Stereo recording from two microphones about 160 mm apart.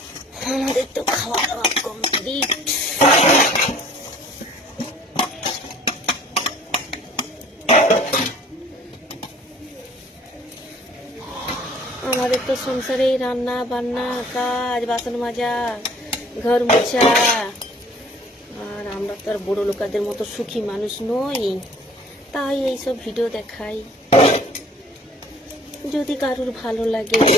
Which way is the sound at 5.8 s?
35° left (ahead or behind).